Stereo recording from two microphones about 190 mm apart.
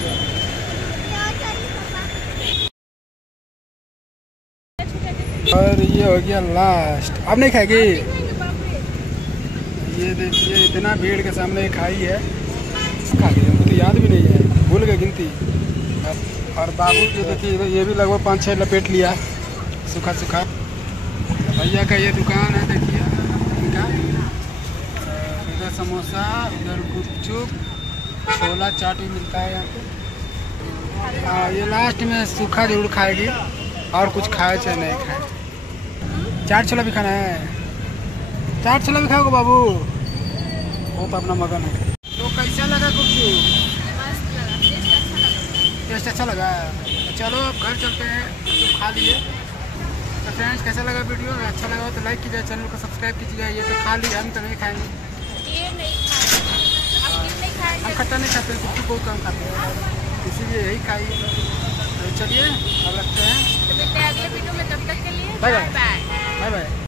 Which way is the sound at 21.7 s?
Centre (ahead or behind).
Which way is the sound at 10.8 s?
Centre (ahead or behind).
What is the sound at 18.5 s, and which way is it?
Speech, centre (ahead or behind).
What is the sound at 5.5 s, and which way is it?
Speech, 10° right (ahead or behind).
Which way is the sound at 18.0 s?
15° left (ahead or behind).